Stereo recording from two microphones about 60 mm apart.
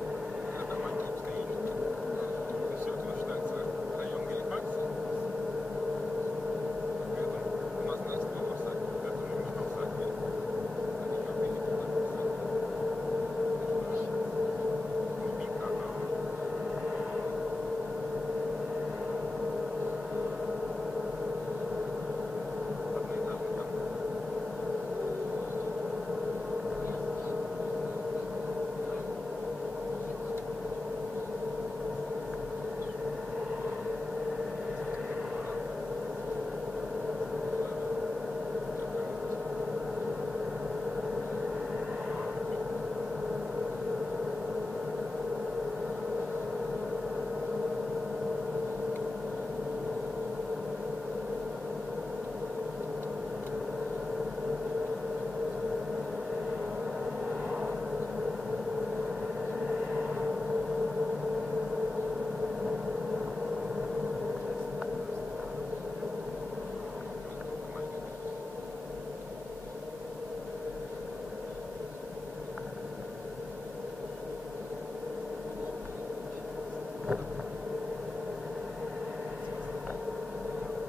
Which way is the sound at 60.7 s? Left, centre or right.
Centre.